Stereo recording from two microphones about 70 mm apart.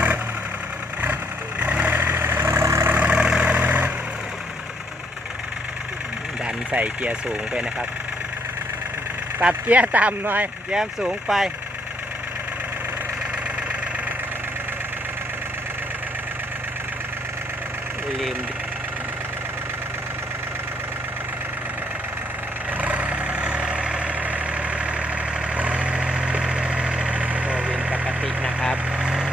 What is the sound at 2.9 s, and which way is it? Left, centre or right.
Vehicle, right.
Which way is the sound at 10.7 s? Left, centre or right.
Centre.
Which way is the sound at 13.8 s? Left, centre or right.
Centre.